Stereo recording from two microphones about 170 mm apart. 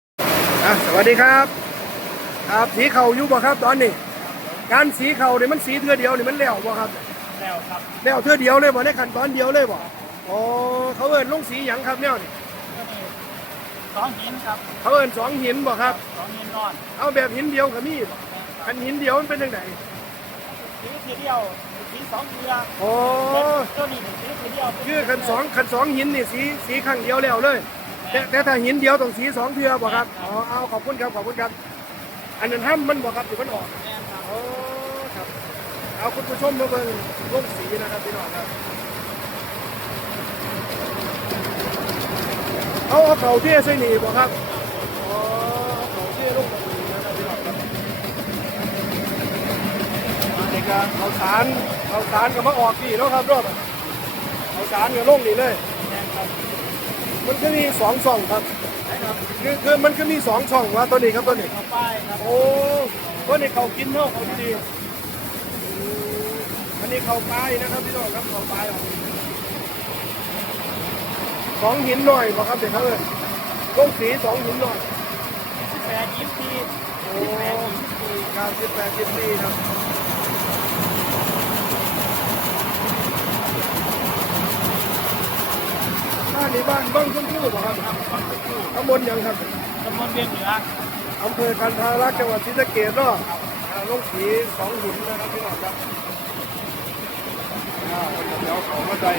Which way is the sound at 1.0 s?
5° right (ahead or behind).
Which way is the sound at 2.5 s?
5° left (ahead or behind).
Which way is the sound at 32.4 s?
10° left (ahead or behind).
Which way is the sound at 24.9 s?
5° left (ahead or behind).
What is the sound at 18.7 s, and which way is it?
Speech, 5° left (ahead or behind).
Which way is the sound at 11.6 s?
5° left (ahead or behind).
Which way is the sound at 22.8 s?
10° left (ahead or behind).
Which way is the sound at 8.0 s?
15° left (ahead or behind).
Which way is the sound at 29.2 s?
15° left (ahead or behind).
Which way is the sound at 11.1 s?
15° left (ahead or behind).